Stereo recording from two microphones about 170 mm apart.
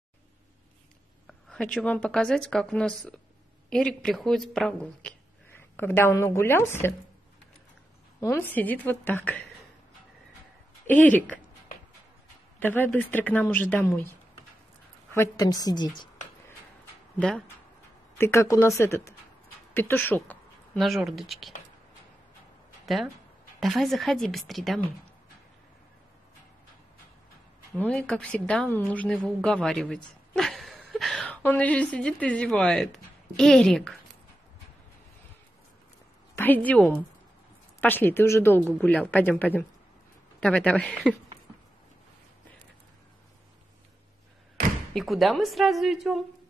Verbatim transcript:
Хочу вам показать, как у нас Эрик приходит с прогулки. Когда он нагулялся, он сидит вот так. Эрик, давай быстро к нам уже домой. Хватит там сидеть. Да? Ты как у нас этот петушок на жердочке. Да? Давай заходи быстрее домой. Ну и, как всегда, нужно его уговаривать. Он еще сидит и зевает. Эрик, пойдем. Пошли, ты уже долго гулял. Пойдем, пойдем. Давай, давай. И куда мы сразу идем?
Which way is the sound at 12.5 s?
10° left (ahead or behind).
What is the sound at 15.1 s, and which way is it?
A woman's voice, 20° left (ahead or behind).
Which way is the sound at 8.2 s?
15° left (ahead or behind).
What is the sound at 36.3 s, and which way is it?
A woman's voice, 10° left (ahead or behind).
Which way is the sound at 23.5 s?
Centre (ahead or behind).